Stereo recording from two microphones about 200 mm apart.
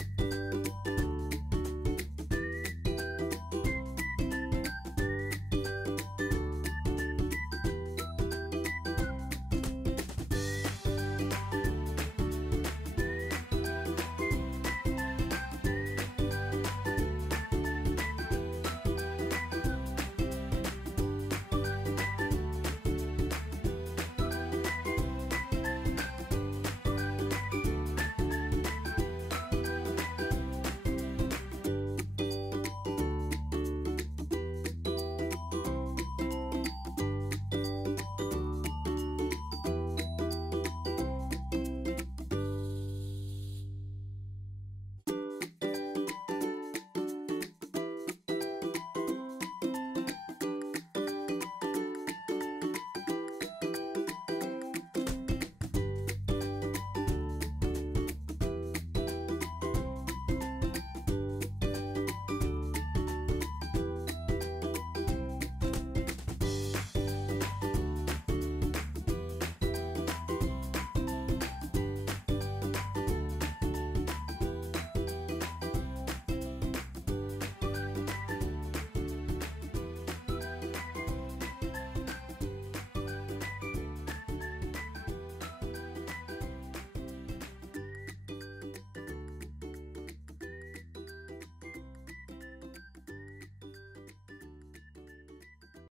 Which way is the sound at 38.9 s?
15° right (ahead or behind).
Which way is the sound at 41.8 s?
15° right (ahead or behind).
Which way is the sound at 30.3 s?
Centre (ahead or behind).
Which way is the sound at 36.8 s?
15° right (ahead or behind).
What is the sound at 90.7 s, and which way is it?
Music, centre (ahead or behind).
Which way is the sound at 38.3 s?
Centre (ahead or behind).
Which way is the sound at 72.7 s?
Centre (ahead or behind).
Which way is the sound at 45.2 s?
15° right (ahead or behind).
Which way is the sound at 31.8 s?
10° right (ahead or behind).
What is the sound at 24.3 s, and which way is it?
Music, centre (ahead or behind).